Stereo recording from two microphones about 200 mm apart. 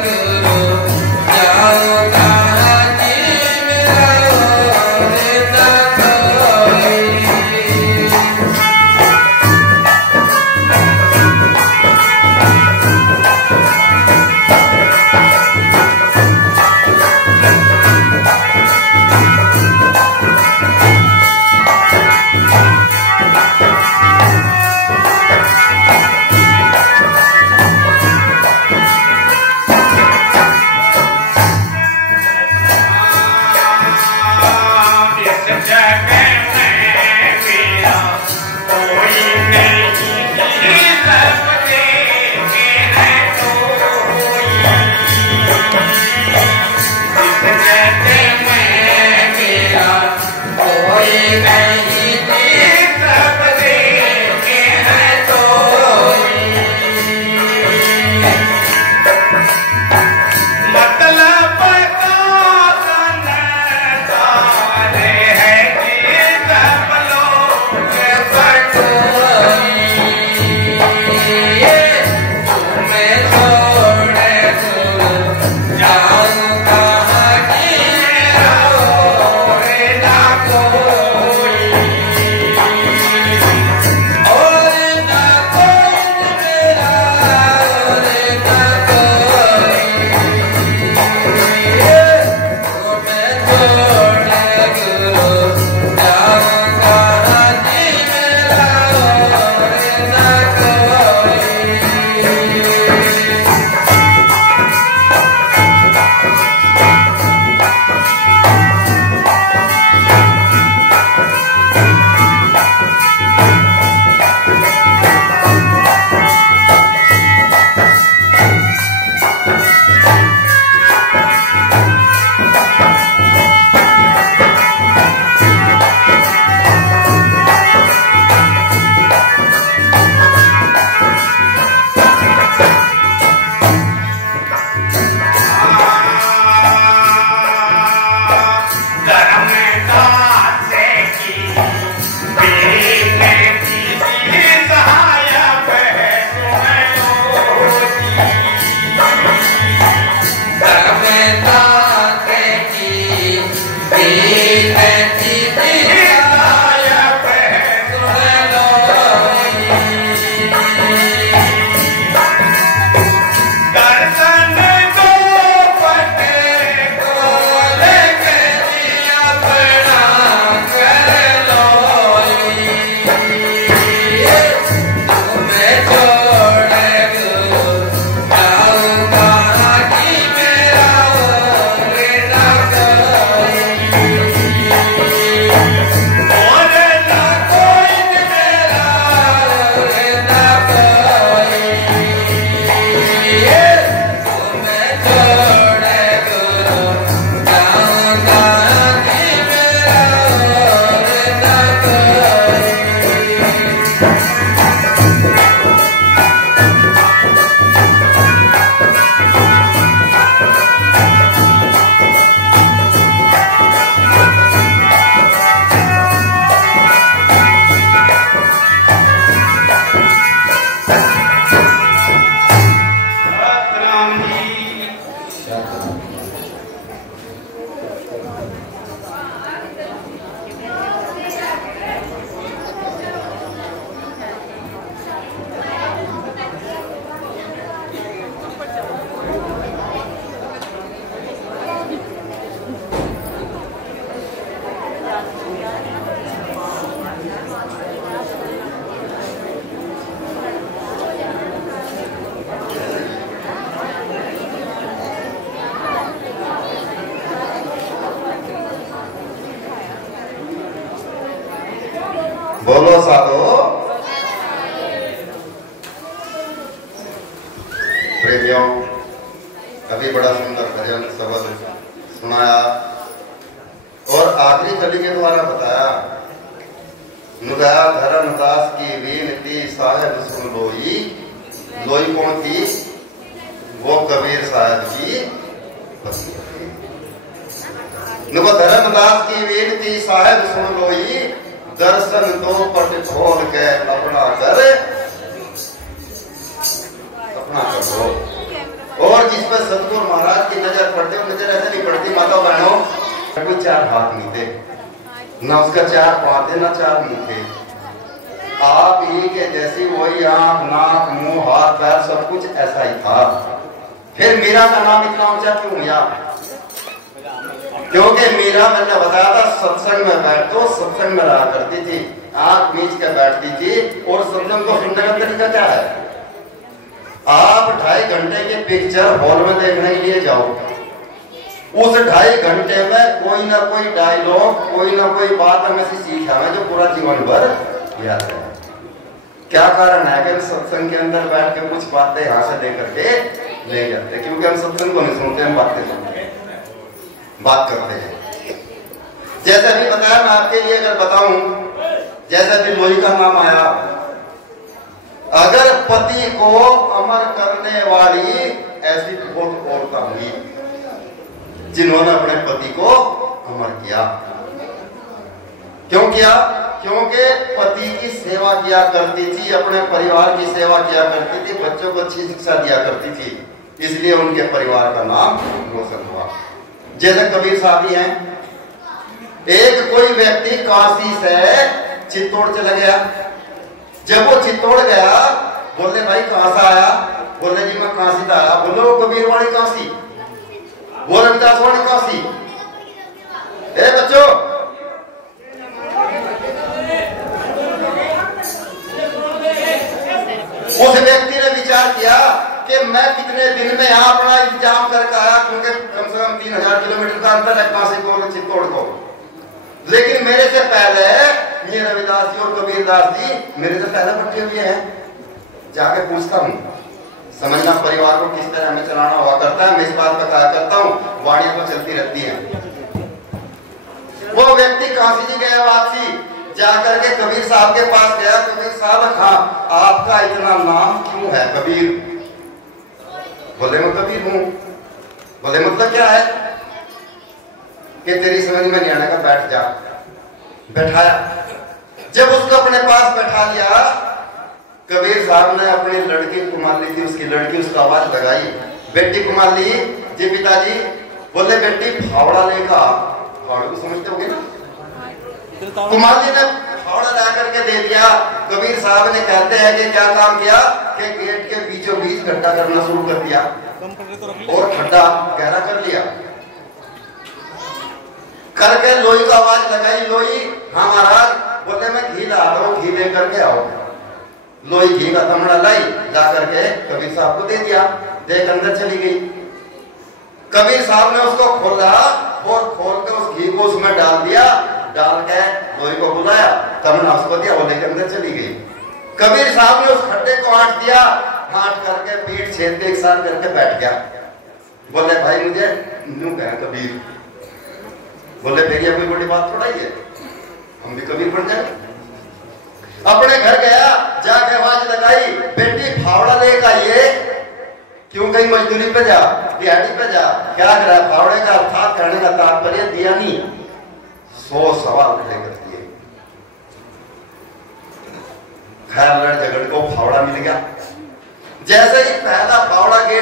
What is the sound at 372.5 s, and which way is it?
A man's voice, 45° left (ahead or behind).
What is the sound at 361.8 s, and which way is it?
A man's voice, 40° left (ahead or behind).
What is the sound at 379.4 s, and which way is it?
A man's voice, 40° left (ahead or behind).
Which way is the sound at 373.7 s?
40° left (ahead or behind).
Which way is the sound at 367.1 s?
40° left (ahead or behind).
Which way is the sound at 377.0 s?
40° left (ahead or behind).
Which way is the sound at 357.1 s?
40° left (ahead or behind).